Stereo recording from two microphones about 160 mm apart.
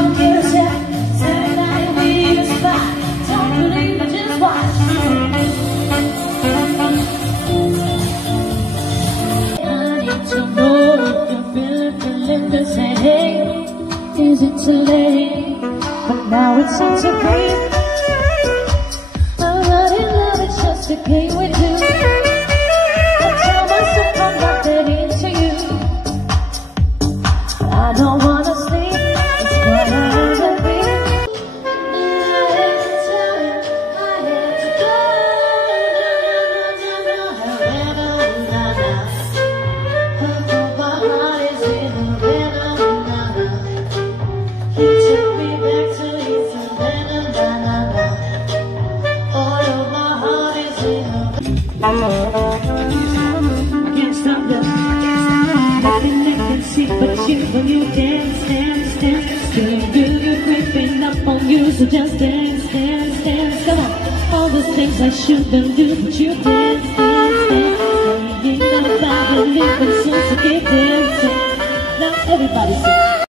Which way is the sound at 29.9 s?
15° right (ahead or behind).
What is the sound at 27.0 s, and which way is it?
Music, 15° right (ahead or behind).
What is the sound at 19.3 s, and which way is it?
Music, 25° right (ahead or behind).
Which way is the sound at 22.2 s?
55° right (ahead or behind).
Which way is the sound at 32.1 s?
20° right (ahead or behind).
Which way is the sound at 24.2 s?
15° right (ahead or behind).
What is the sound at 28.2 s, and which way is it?
Music of bollywood, 15° right (ahead or behind).